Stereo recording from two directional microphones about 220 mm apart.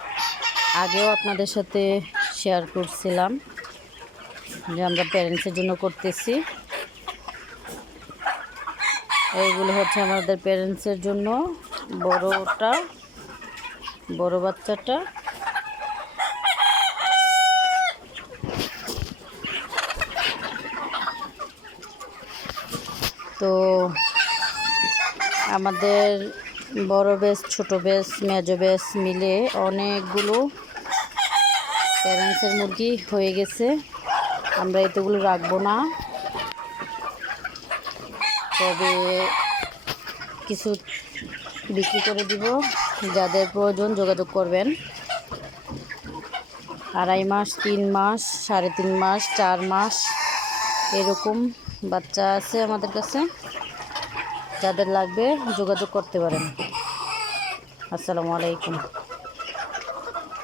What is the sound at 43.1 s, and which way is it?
Speech, centre (ahead or behind).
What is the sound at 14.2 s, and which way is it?
Speech, 5° right (ahead or behind).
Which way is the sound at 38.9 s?
15° left (ahead or behind).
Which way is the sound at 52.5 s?
Centre (ahead or behind).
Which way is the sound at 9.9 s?
5° right (ahead or behind).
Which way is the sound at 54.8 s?
5° right (ahead or behind).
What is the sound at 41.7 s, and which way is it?
Speech, 30° left (ahead or behind).